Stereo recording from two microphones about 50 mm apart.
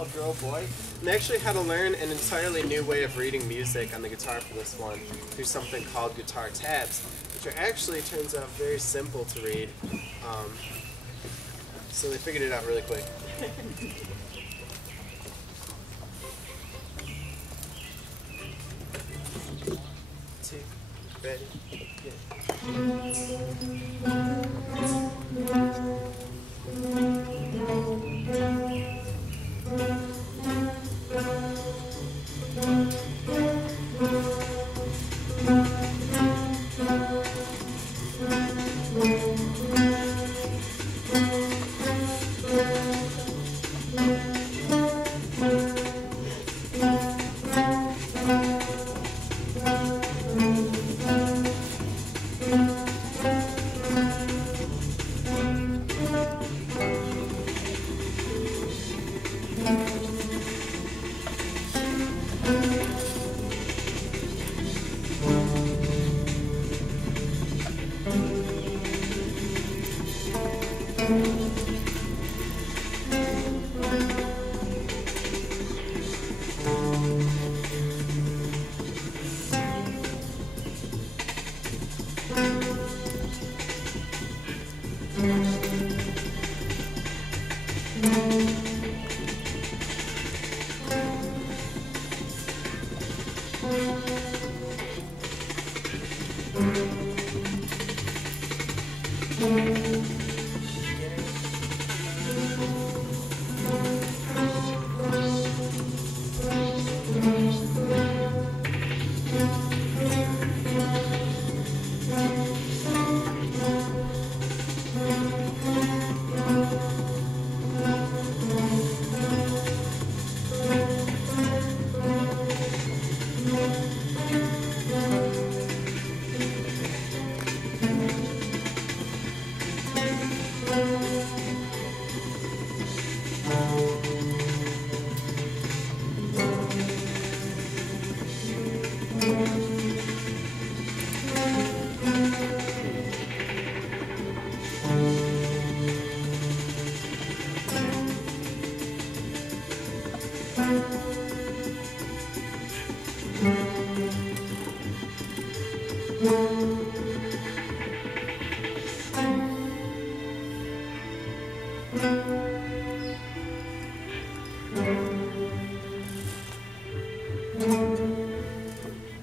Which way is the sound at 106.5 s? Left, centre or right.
Centre.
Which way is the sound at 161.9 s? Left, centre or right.
Centre.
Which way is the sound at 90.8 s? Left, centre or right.
Centre.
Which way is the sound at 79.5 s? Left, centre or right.
Centre.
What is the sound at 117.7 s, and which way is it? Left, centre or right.
Music, centre.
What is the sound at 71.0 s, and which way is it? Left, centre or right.
Music, centre.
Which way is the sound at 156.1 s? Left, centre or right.
Centre.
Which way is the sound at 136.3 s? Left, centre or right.
Centre.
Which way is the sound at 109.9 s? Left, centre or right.
Centre.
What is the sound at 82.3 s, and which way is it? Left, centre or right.
Music, centre.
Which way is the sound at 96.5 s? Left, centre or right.
Centre.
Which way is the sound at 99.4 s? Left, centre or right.
Centre.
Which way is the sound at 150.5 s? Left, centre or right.
Centre.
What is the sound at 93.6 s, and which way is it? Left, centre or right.
Music, centre.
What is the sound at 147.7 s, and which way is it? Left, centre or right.
Music, centre.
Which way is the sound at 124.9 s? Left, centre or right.
Centre.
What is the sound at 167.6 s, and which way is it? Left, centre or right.
Music, centre.